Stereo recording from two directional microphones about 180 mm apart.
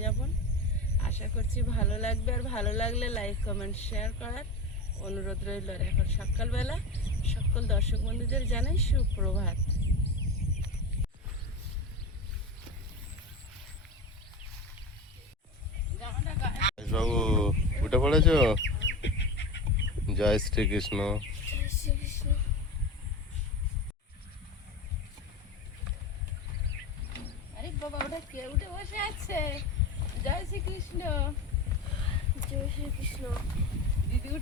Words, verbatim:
যাপন আশা করছি ভালো লাগবে, আর ভালো লাগলে লাইক কমেন্ট শেয়ার করার অনুরোধ রইল। আর এখন সকালবেলা সকল দর্শক বন্ধুদের জানাই সুপ্রভাত। বাবু উঠে পড়েছ? জয় শ্রীকৃষ্ণ। আরে বাবা ওটা কে উঠে বসে আছে? জয় শ্রীকৃষ্ণ। জয় শ্রীকৃষ্ণ। দিদি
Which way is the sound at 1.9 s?
35° left (ahead or behind).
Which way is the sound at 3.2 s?
10° left (ahead or behind).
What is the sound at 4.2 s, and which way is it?
Speech, 5° left (ahead or behind).